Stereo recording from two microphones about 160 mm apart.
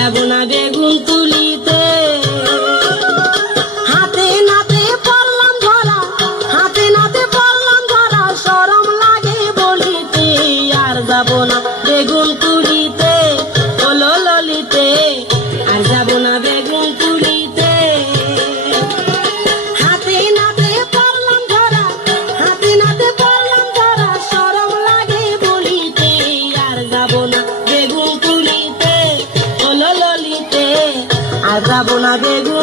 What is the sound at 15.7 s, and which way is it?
Music, 45° right (ahead or behind).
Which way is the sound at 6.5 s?
25° right (ahead or behind).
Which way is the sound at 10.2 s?
20° right (ahead or behind).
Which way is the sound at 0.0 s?
45° right (ahead or behind).